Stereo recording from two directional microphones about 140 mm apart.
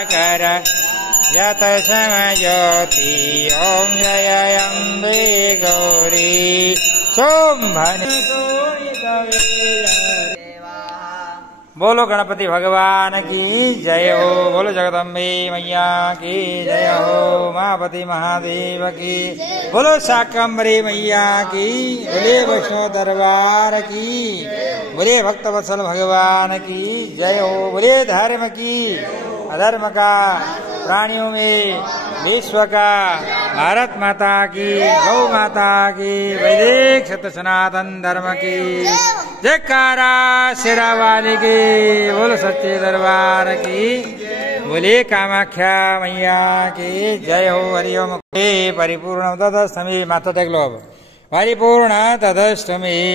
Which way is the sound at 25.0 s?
25° left (ahead or behind).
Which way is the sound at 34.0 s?
15° right (ahead or behind).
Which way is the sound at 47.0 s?
30° left (ahead or behind).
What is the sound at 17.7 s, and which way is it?
Music, 25° left (ahead or behind).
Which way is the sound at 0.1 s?
25° left (ahead or behind).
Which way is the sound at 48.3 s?
5° left (ahead or behind).